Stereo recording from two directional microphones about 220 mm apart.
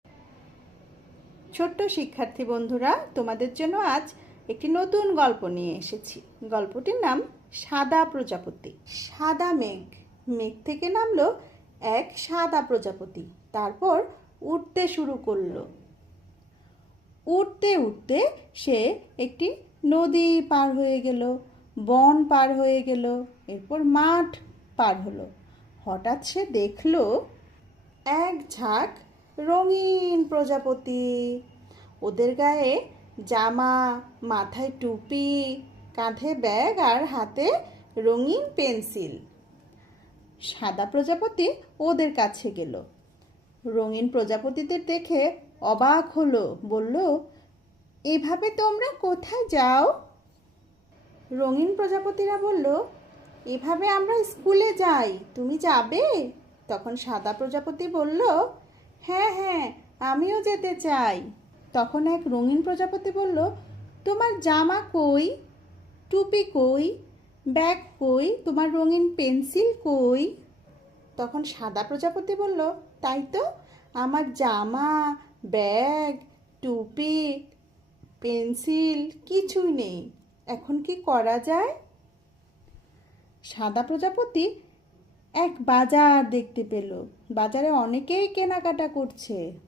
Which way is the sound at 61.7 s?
20° left (ahead or behind).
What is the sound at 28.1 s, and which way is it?
A woman's voice, 15° right (ahead or behind).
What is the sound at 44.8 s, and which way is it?
A woman's voice, 20° left (ahead or behind).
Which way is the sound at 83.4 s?
20° left (ahead or behind).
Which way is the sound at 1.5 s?
10° right (ahead or behind).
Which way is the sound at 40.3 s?
25° left (ahead or behind).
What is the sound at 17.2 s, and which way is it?
Speech, 25° left (ahead or behind).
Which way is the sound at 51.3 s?
15° right (ahead or behind).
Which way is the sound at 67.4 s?
20° left (ahead or behind).